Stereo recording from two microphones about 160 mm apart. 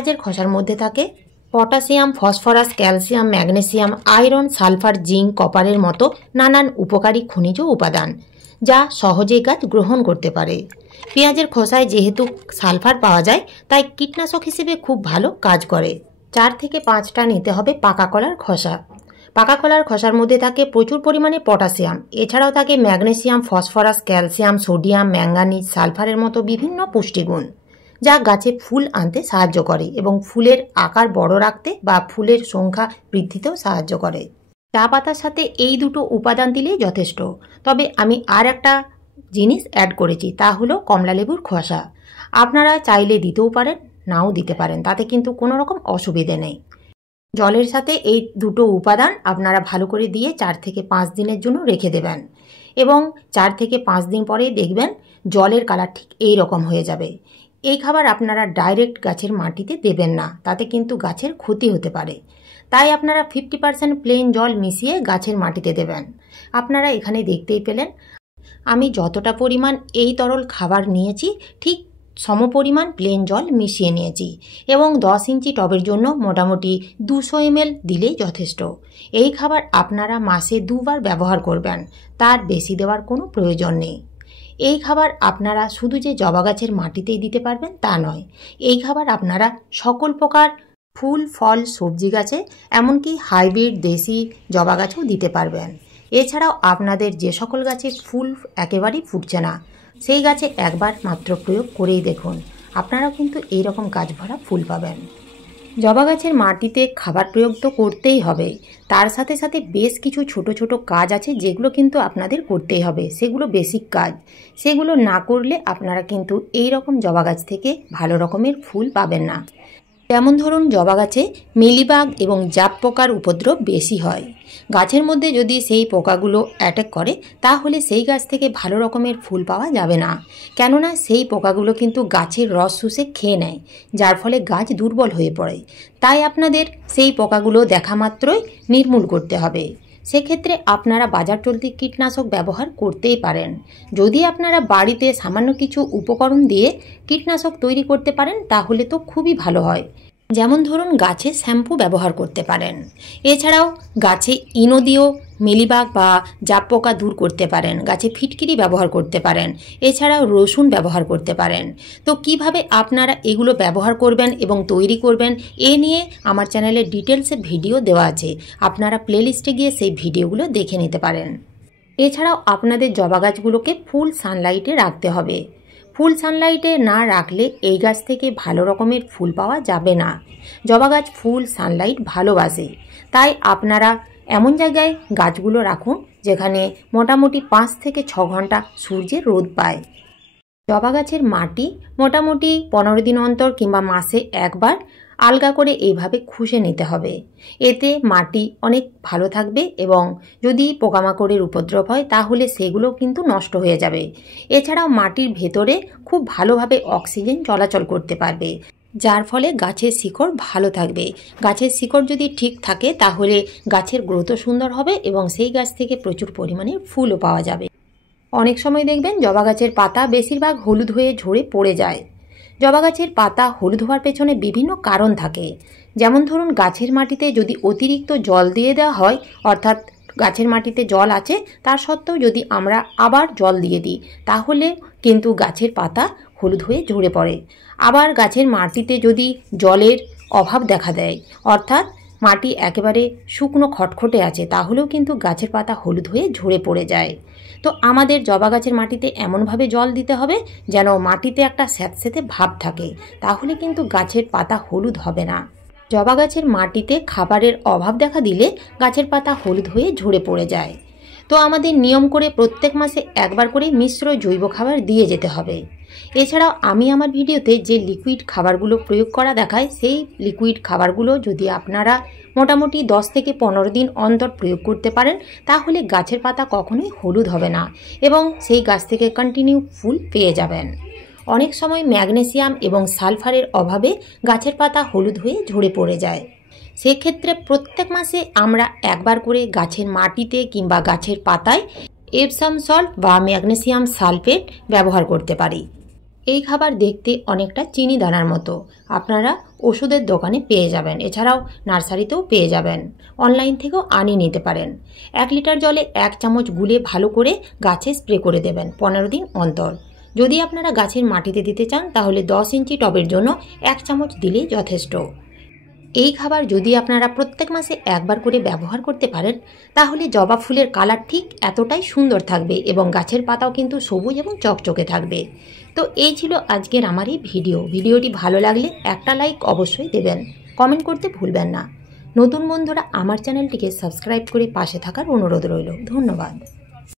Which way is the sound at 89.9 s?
25° left (ahead or behind).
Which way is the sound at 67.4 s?
25° left (ahead or behind).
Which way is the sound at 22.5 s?
30° left (ahead or behind).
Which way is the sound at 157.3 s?
30° left (ahead or behind).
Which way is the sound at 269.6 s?
25° left (ahead or behind).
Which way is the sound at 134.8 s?
20° left (ahead or behind).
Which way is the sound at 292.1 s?
30° left (ahead or behind).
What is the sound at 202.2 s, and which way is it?
Speech, 25° left (ahead or behind).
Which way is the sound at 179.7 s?
25° left (ahead or behind).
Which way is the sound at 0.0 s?
30° left (ahead or behind).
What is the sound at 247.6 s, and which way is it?
A woman's voice, 25° left (ahead or behind).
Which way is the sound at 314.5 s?
30° left (ahead or behind).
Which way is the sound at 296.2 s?
25° left (ahead or behind).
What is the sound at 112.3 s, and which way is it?
Speech, 30° left (ahead or behind).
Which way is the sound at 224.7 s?
25° left (ahead or behind).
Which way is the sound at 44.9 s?
25° left (ahead or behind).